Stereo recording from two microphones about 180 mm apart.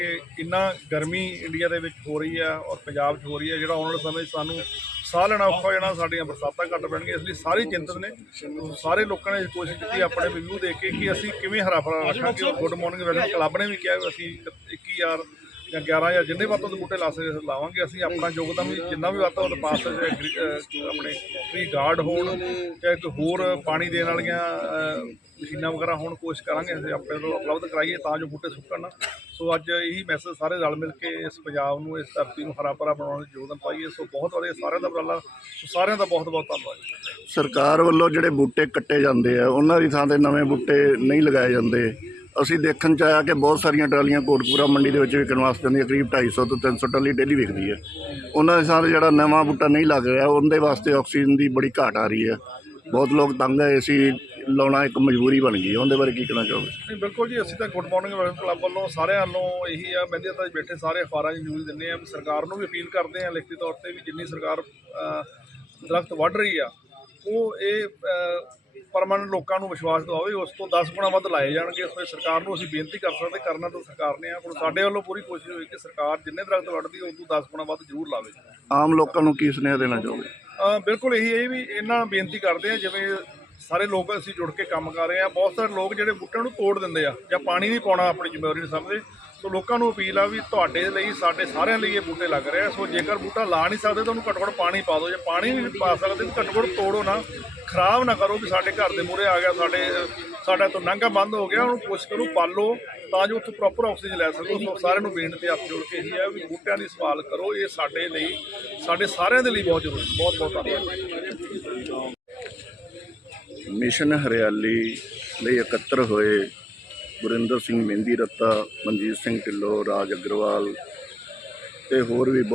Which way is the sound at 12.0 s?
45° left (ahead or behind).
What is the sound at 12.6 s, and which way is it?
A man's voice, 5° right (ahead or behind).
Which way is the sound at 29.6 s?
5° right (ahead or behind).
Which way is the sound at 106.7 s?
Centre (ahead or behind).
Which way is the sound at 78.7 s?
5° right (ahead or behind).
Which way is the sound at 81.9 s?
Centre (ahead or behind).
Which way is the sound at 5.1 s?
5° right (ahead or behind).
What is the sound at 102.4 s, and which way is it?
A man's voice, 5° right (ahead or behind).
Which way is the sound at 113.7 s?
10° right (ahead or behind).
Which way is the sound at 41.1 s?
5° right (ahead or behind).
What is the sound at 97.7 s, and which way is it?
A man's voice, 5° right (ahead or behind).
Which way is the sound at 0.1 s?
5° right (ahead or behind).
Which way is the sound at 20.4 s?
Centre (ahead or behind).